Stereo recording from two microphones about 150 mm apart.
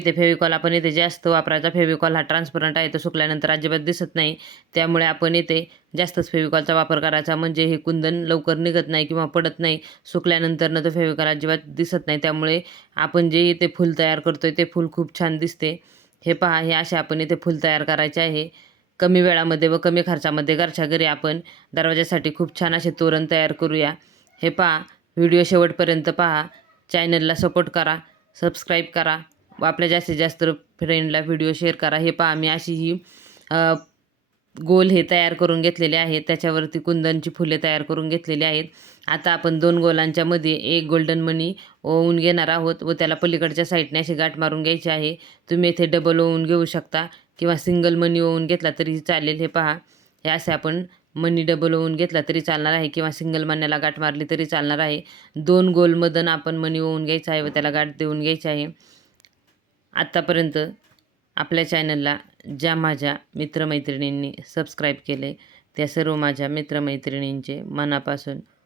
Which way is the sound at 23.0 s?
25° right (ahead or behind).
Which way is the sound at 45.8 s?
30° right (ahead or behind).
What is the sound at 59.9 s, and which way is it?
Speech, 35° right (ahead or behind).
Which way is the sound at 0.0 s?
25° right (ahead or behind).